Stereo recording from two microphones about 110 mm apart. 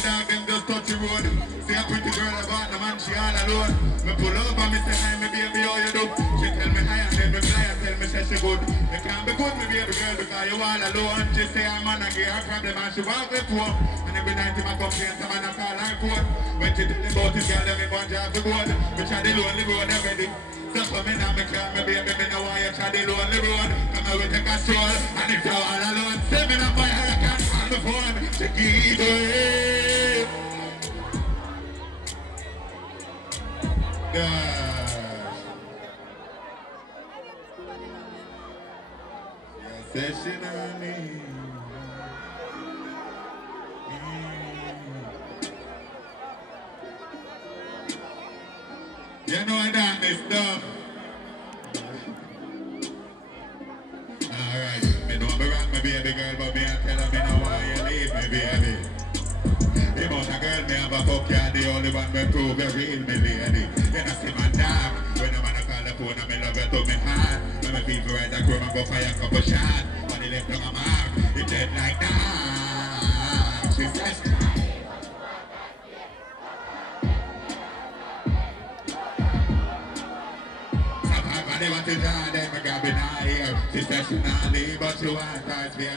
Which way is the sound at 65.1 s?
25° left (ahead or behind).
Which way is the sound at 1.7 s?
20° left (ahead or behind).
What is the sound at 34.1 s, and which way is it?
Music, 25° left (ahead or behind).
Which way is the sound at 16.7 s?
20° left (ahead or behind).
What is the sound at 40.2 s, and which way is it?
A man's voice, 25° left (ahead or behind).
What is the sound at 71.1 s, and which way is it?
Music, 20° left (ahead or behind).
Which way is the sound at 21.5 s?
25° left (ahead or behind).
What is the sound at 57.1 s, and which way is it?
Music, 25° left (ahead or behind).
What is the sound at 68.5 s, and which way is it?
Speech, 25° left (ahead or behind).